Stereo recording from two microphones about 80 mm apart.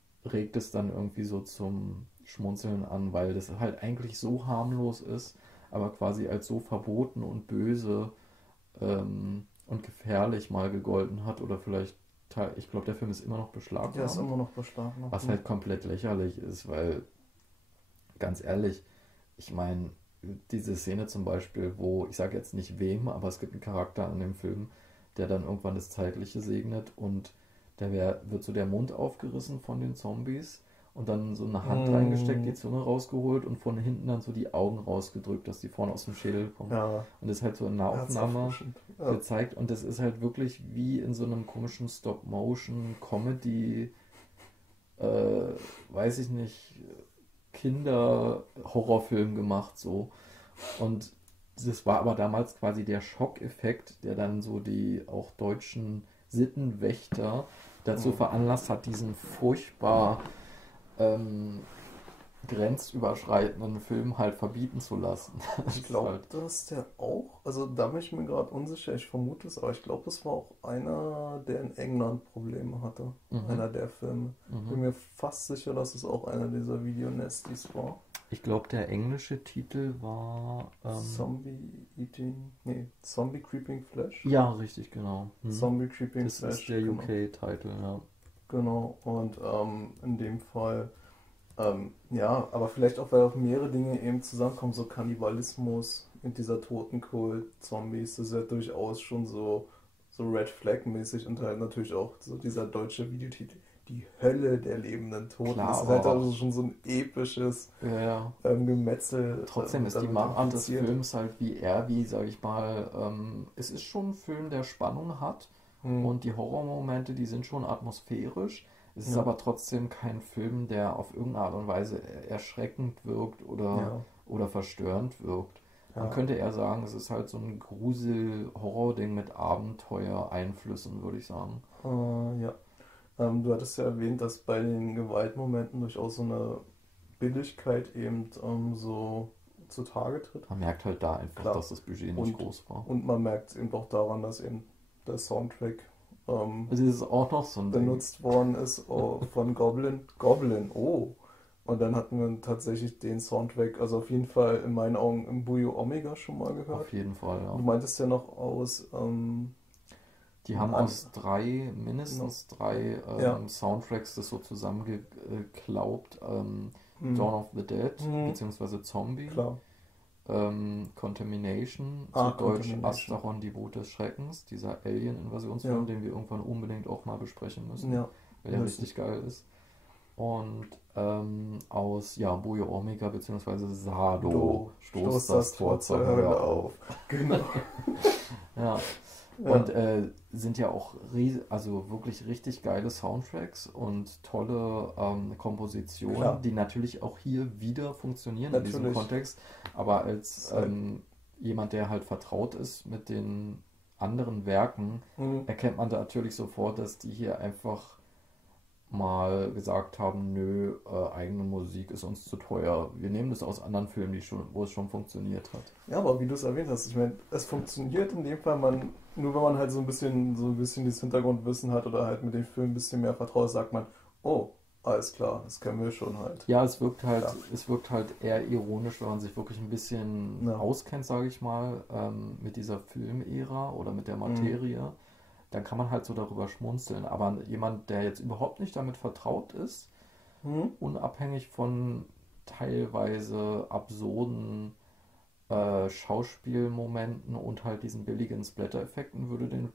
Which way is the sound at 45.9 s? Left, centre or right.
Right.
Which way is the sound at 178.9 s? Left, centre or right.
Right.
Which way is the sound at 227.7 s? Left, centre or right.
Right.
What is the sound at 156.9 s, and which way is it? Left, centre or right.
Speech, right.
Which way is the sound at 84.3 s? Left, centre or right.
Right.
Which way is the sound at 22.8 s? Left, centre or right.
Right.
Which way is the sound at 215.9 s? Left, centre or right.
Left.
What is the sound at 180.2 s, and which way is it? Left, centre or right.
Speech, right.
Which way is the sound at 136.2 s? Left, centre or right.
Left.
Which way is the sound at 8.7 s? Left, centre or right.
Right.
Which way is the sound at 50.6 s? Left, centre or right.
Left.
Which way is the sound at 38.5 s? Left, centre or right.
Left.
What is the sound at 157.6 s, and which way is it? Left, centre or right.
Speech, left.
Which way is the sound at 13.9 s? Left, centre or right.
Left.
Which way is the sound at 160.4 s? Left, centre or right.
Right.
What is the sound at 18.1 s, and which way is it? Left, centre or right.
Speech, right.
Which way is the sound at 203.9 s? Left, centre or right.
Right.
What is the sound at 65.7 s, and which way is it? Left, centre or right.
Speech, left.